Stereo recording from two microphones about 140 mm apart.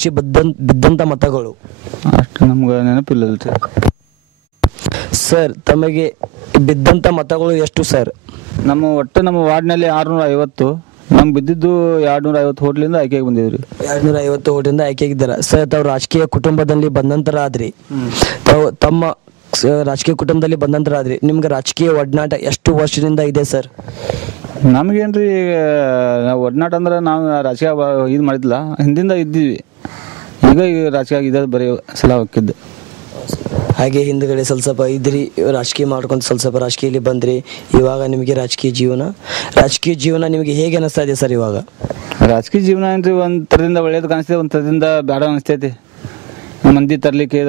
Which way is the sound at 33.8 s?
15° right (ahead or behind).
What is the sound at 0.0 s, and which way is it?
Speech, 15° right (ahead or behind).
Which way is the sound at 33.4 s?
35° right (ahead or behind).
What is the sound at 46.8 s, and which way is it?
Speech, 20° right (ahead or behind).